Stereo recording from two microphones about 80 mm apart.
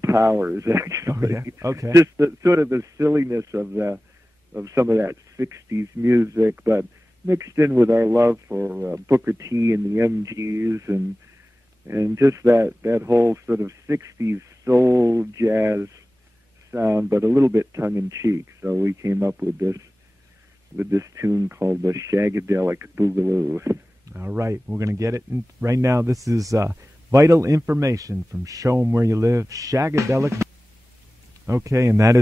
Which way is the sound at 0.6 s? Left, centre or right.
Right.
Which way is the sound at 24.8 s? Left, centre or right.
Right.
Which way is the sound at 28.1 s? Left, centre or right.
Right.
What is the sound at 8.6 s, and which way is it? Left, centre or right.
Speech, right.